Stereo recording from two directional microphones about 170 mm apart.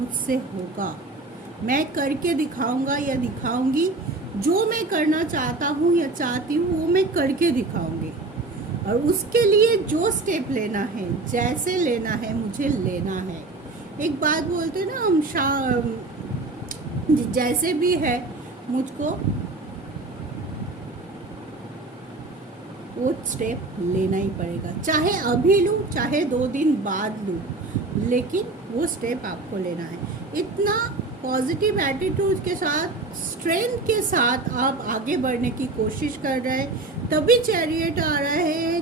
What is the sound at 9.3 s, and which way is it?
A woman's voice, 55° right (ahead or behind).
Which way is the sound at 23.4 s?
50° right (ahead or behind).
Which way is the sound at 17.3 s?
55° right (ahead or behind).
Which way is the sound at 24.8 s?
50° right (ahead or behind).